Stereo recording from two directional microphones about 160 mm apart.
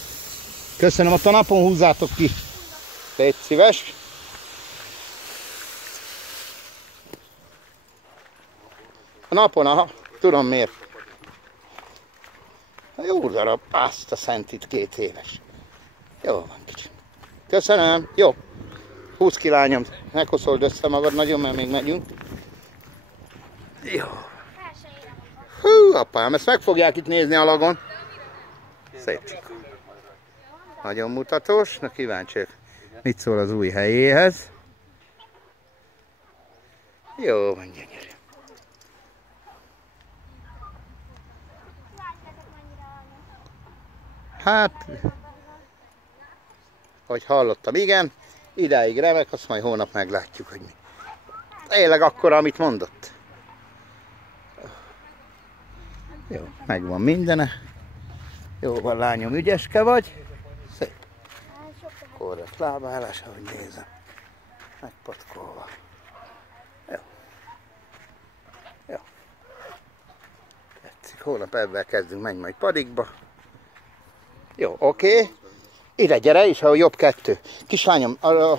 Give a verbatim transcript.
Köszönöm, ott a napon húzzátok ki. Légy szíves. A napon, aha, tudom miért. Jó darab, azt a szentit, két éves. Jó van kicsi. Köszönöm, jó. húsz ki lányom, ne koszold össze magad nagyon, mert még megyünk. Jó. Hú, apám, ezt meg fogják itt nézni a lagon. Szép csika. Nagyon mutatós, na kíváncsiak, mit szól az új helyéhez. Jó van, gyönyörű. Hát, ahogy hallottam, igen, idáig remek, azt majd hónap meglátjuk, hogy mi. Tényleg akkora, amit mondott. Jó, megvan mindene. Jó van, lányom, ügyeske vagy. Szép. Korrekt lábállás, ahogy nézem. Megpatkolva. Jó. Jó. Tetszik, hónap ebben kezdünk, menj majd padikba. Jó, oké. Okay. Ide gyere is, ha jobb kettő. Kislányom, a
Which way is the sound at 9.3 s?
30° right (ahead or behind).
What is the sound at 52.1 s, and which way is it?
Speech, 10° right (ahead or behind).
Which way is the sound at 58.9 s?
20° left (ahead or behind).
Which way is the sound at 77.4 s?
25° right (ahead or behind).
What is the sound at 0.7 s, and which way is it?
Speech, 45° right (ahead or behind).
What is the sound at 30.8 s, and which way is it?
Speech, 20° left (ahead or behind).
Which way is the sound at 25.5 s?
25° left (ahead or behind).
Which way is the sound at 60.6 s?
20° left (ahead or behind).